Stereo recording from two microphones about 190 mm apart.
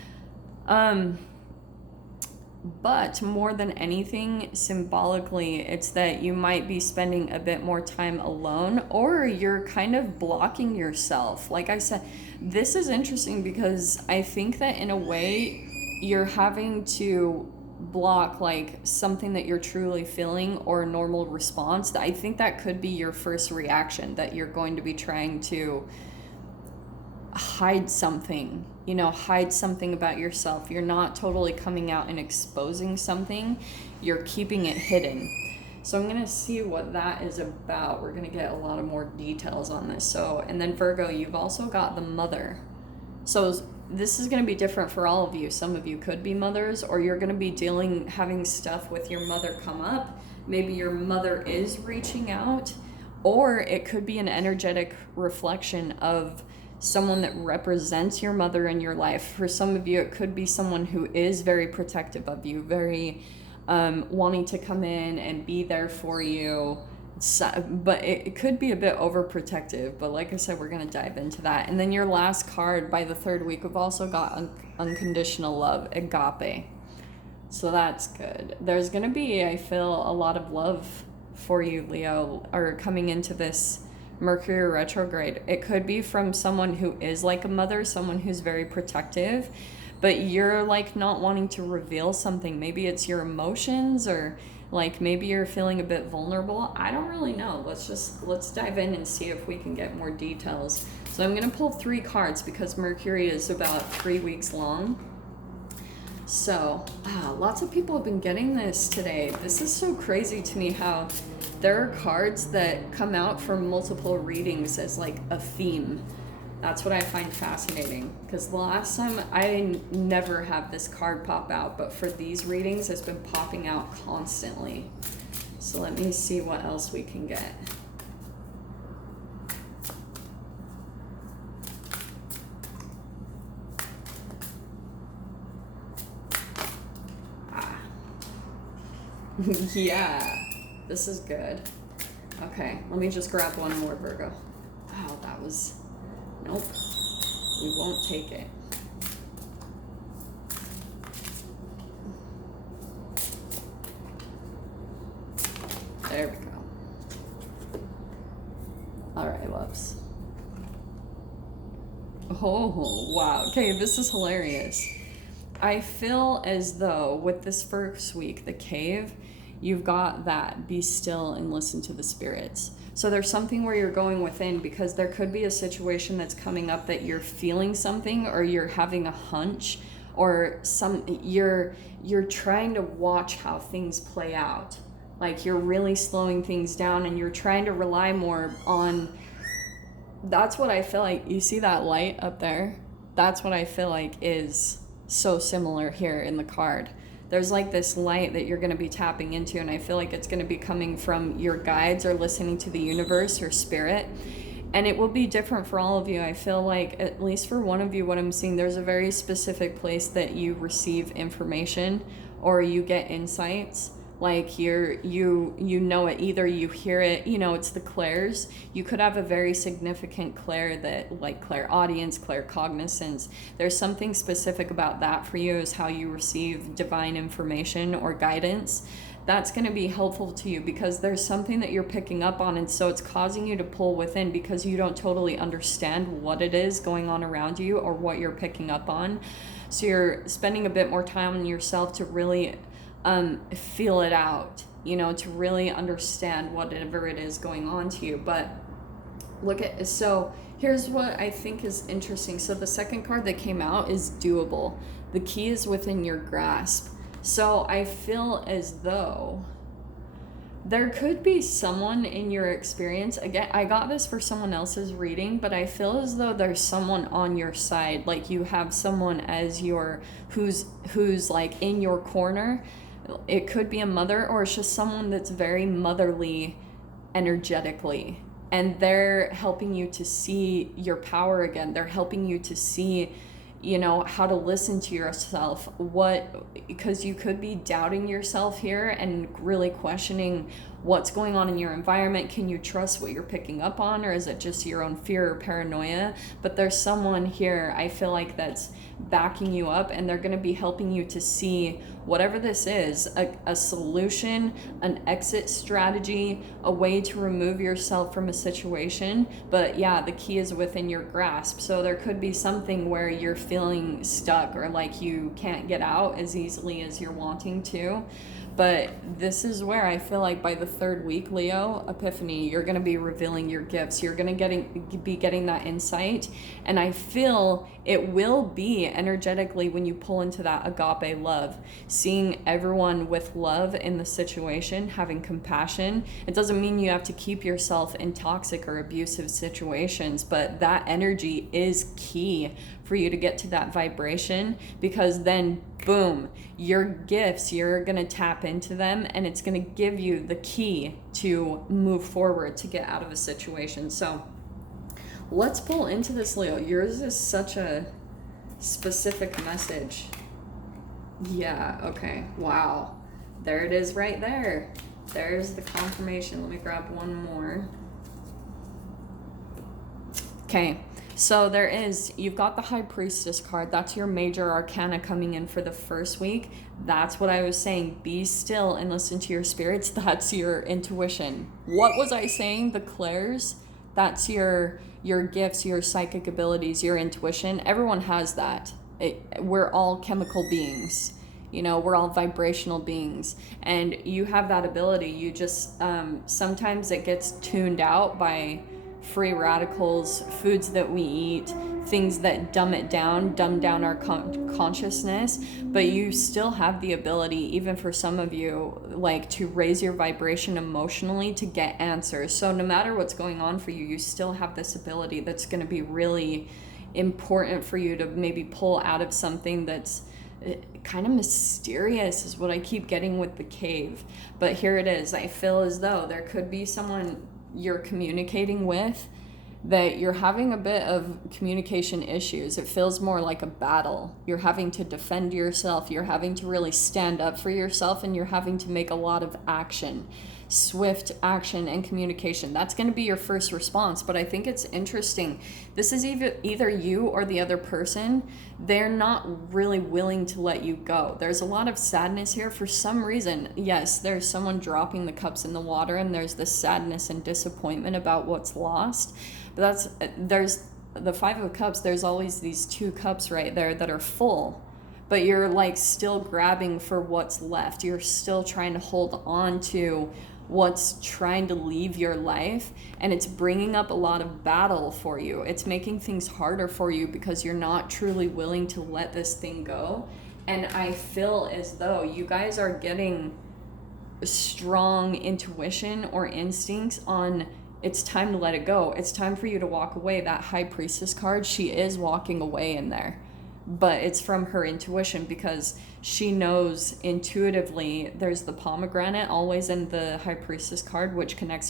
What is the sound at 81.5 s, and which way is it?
A woman's voice, 50° right (ahead or behind).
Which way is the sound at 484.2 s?
40° right (ahead or behind).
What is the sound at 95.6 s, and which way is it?
A woman's voice, 45° right (ahead or behind).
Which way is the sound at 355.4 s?
50° right (ahead or behind).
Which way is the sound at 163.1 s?
50° right (ahead or behind).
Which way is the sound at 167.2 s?
50° right (ahead or behind).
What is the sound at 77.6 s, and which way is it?
A woman's voice, 35° right (ahead or behind).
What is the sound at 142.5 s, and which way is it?
A woman's voice, 50° right (ahead or behind).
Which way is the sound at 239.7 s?
45° right (ahead or behind).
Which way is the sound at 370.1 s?
55° right (ahead or behind).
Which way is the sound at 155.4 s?
5° right (ahead or behind).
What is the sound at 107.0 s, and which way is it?
A woman's voice, 50° right (ahead or behind).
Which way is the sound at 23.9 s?
45° right (ahead or behind).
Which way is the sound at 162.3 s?
50° right (ahead or behind).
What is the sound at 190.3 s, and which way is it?
A woman's voice, 40° right (ahead or behind).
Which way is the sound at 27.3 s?
40° right (ahead or behind).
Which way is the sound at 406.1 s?
40° right (ahead or behind).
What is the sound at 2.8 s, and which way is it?
A woman's voice, 45° right (ahead or behind).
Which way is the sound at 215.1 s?
45° right (ahead or behind).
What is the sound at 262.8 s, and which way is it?
A woman's voice, 45° right (ahead or behind).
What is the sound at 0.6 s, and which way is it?
Speech, 50° right (ahead or behind).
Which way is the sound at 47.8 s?
45° right (ahead or behind).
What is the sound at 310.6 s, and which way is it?
A woman's voice, 40° right (ahead or behind).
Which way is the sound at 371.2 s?
50° right (ahead or behind).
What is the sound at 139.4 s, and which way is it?
A woman's voice, 50° right (ahead or behind).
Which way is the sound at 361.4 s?
50° right (ahead or behind).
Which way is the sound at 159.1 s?
25° right (ahead or behind).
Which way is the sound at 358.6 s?
50° right (ahead or behind).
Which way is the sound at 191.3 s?
45° right (ahead or behind).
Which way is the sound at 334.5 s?
45° right (ahead or behind).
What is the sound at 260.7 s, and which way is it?
A woman's voice, 45° right (ahead or behind).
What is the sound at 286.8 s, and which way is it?
A woman's voice, 45° right (ahead or behind).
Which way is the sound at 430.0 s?
30° right (ahead or behind).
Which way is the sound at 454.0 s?
35° right (ahead or behind).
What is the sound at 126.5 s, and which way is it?
A woman's voice, 50° right (ahead or behind).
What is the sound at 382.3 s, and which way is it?
A woman's voice, 30° right (ahead or behind).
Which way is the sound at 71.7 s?
50° right (ahead or behind).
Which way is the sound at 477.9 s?
40° right (ahead or behind).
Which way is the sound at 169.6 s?
35° right (ahead or behind).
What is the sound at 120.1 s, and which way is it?
A woman's voice, 50° right (ahead or behind).